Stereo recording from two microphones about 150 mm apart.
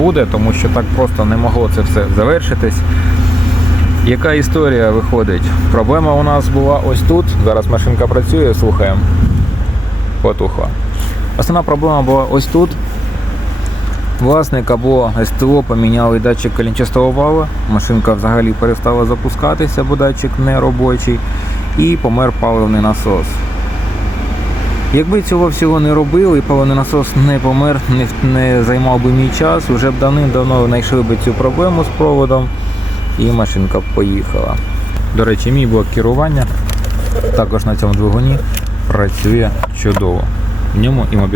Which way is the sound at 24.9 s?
20° left (ahead or behind).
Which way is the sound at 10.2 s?
10° left (ahead or behind).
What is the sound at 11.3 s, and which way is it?
Speech, 20° left (ahead or behind).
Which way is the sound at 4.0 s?
5° right (ahead or behind).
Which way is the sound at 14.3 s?
25° left (ahead or behind).